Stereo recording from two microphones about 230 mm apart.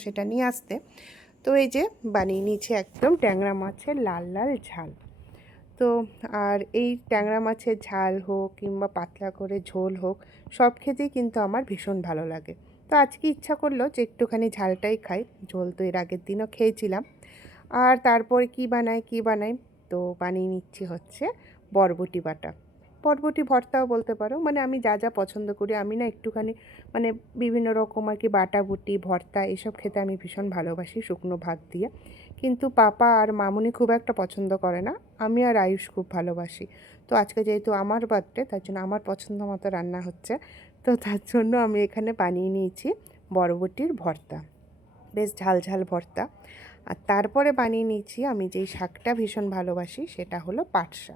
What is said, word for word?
সেটা নিয়ে আসতে। তো এই যে বানিয়ে নিয়েছে একদম ট্যাংরা মাছের লাল লাল ঝাল। তো আর এই ট্যাংরা মাছের ঝাল হোক কিংবা পাতলা করে ঝোল হোক, সব খেতেই কিন্তু আমার ভীষণ ভালো লাগে। তো আজকে ইচ্ছা করলো যে একটুখানি ঝালটাই খাই, ঝোল তো এর আগের দিনও খেয়েছিলাম। আর তারপরে কি বানাই কি বানাই তো বানিয়ে নিচ্ছি হচ্ছে বরবটি বাটা, বরবটি ভর্তাও বলতে পারো। মানে আমি যা যা পছন্দ করি, আমি না একটুখানি মানে বিভিন্ন রকম আর কি বাটা বুটি ভর্তা এসব খেতে আমি ভীষণ ভালোবাসি শুকনো ভাত দিয়ে। কিন্তু পাপা আর মামুনি খুব একটা পছন্দ করে না, আমি আর আয়ুষ খুব ভালোবাসি। তো আজকে যেহেতু আমার বার্থডে, তার জন্য আমার পছন্দ মতো রান্না হচ্ছে। তো তার জন্য আমি এখানে বানিয়ে নিয়েছি বরবটির ভর্তা, বেশ ঝাল ঝাল ভর্তা। আর তারপরে বানিয়ে নিয়েছি আমি যেই শাকটা ভীষণ ভালোবাসি, সেটা হলো পাট শাক।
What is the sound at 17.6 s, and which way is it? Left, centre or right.
A woman's voice, centre.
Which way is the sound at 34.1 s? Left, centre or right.
Centre.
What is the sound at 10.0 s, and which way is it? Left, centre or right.
Speech, left.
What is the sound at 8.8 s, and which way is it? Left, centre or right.
A woman's voice, centre.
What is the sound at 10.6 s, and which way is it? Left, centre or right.
A woman's voice, centre.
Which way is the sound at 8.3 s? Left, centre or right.
Centre.